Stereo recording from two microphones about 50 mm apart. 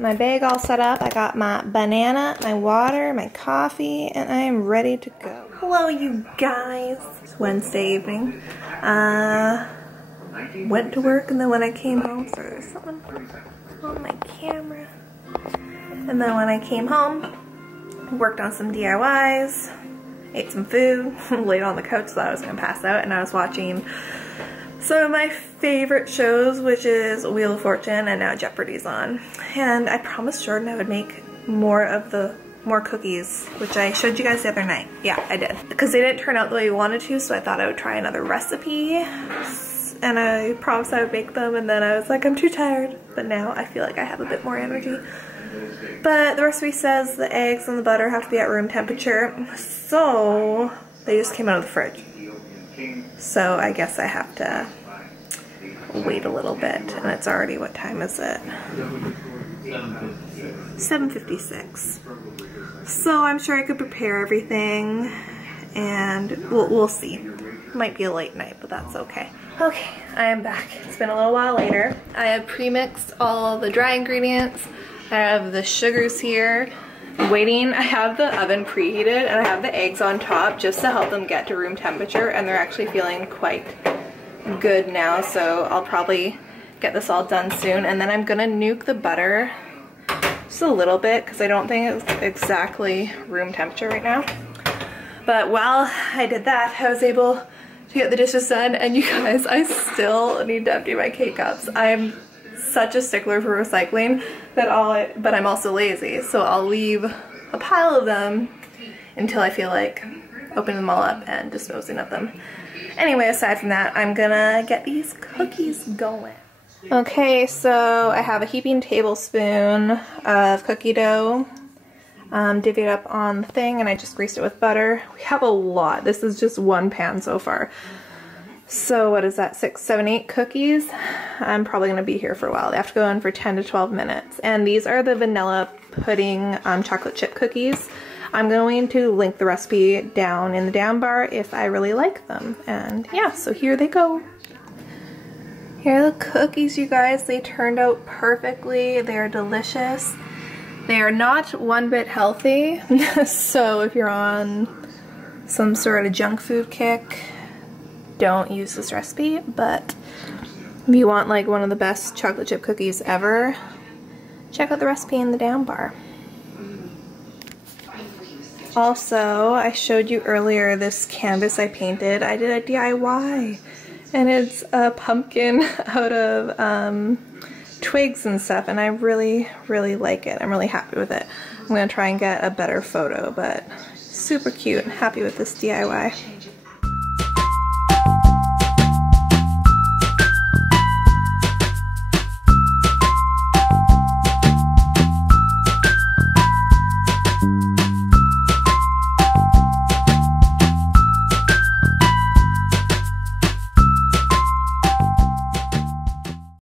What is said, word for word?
my bag all set up. I got my banana, my water, my coffee, and I am ready to go. Hello, you guys. It's Wednesday evening. Uh, went to work, and then when I came home, sorry, there's something on my camera. And then when I came home, worked on some D I Ys, ate some food, laid on the couch so I was gonna pass out, and I was watching some of my favorite shows, which is Wheel of Fortune, and now Jeopardy's on. And I promised Jordan I would make more of the, more cookies, which I showed you guys the other night. Yeah, I did. Because they didn't turn out the way we wanted to, so I thought I would try another recipe. And I promised I would make them, and then I was like, I'm too tired. But now I feel like I have a bit more energy. But the recipe says the eggs and the butter have to be at room temperature, so they just came out of the fridge. So I guess I have to wait a little bit, and it's already, what time is it? seven fifty-six. So I'm sure I could prepare everything, and we'll, we'll see. Might be a late night, but that's okay. Okay, I am back. It's been a little while later. I have pre-mixed all the dry ingredients. I have the sugars here. Waiting, I have the oven preheated and I have the eggs on top just to help them get to room temperature, and they're actually feeling quite good now, so I'll probably get this all done soon. And then I'm gonna nuke the butter just a little bit because I don't think it's exactly room temperature right now. But while I did that, I was able to get the dishes done, and you guys, I still need to empty my K-cups. I'm such a stickler for recycling that I'll, but I'm also lazy, so I'll leave a pile of them until I feel like opening them all up and disposing of them. Anyway, aside from that, I'm gonna get these cookies going. Okay, so I have a heaping tablespoon of cookie dough um, divvied up on the thing, and I just greased it with butter. We have a lot. This is just one pan so far. So what is that, six, seven, eight cookies? I'm probably gonna be here for a while. They have to go in for ten to twelve minutes. And these are the vanilla pudding um, chocolate chip cookies. I'm going to link the recipe down in the down bar if I really like them. And yeah, so here they go. Here are the cookies, you guys. They turned out perfectly. They are delicious. They are not one bit healthy. So if you're on some sort of junk food kick, don't use this recipe, but if you want like one of the best chocolate chip cookies ever, check out the recipe in the down bar. Also, I showed you earlier this canvas I painted. I did a D I Y, and it's a pumpkin out of um, twigs and stuff, and I really, really like it. I'm really happy with it. I'm gonna try and get a better photo, but super cute. I'm happy with this D I Y.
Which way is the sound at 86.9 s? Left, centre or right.
Centre.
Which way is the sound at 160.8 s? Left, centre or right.
Centre.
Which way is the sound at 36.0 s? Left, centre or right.
Right.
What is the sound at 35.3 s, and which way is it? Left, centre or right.
Speech, right.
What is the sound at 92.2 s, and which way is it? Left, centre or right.
Speech, centre.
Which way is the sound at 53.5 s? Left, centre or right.
Centre.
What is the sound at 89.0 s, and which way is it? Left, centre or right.
Speech, centre.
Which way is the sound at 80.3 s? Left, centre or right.
Centre.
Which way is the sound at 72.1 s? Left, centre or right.
Centre.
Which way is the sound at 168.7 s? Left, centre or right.
Centre.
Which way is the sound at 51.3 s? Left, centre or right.
Centre.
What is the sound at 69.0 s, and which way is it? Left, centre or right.
Speech, centre.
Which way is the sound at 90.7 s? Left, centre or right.
Centre.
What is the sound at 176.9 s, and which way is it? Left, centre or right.
Speech, centre.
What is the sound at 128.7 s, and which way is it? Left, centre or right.
A woman's voice, centre.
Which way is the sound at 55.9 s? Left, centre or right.
Centre.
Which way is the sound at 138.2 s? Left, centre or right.
Centre.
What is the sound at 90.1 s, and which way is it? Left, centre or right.
Drawer open or close, centre.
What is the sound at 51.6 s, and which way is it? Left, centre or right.
A woman's voice, centre.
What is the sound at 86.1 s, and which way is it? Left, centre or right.
Speech, left.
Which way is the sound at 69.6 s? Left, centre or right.
Right.